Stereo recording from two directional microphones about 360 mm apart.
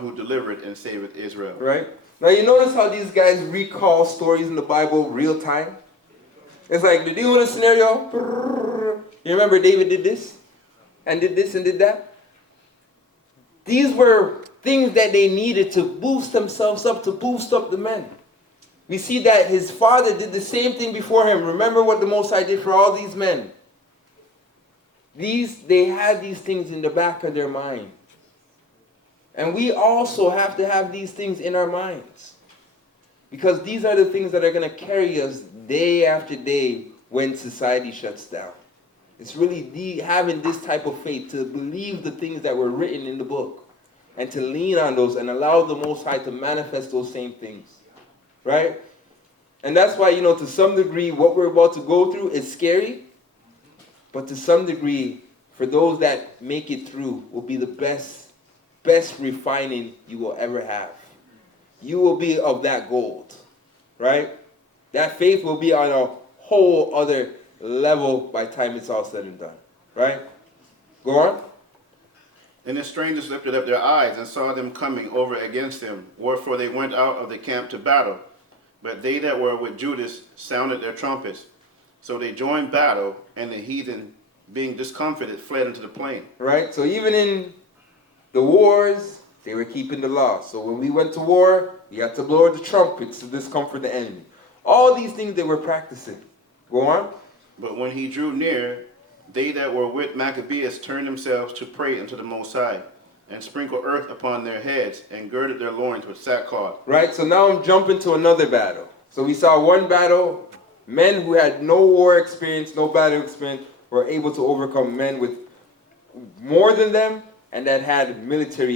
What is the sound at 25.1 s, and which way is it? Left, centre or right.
Speech, left.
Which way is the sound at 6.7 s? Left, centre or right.
Left.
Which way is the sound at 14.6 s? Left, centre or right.
Left.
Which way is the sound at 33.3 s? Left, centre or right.
Left.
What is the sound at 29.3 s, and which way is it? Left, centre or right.
Speech, left.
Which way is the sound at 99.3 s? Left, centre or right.
Right.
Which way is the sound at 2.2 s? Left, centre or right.
Left.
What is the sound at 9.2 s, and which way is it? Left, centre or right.
Speech, centre.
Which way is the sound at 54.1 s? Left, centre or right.
Left.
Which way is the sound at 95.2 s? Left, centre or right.
Left.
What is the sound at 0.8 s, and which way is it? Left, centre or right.
Speech, right.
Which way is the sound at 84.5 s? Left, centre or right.
Right.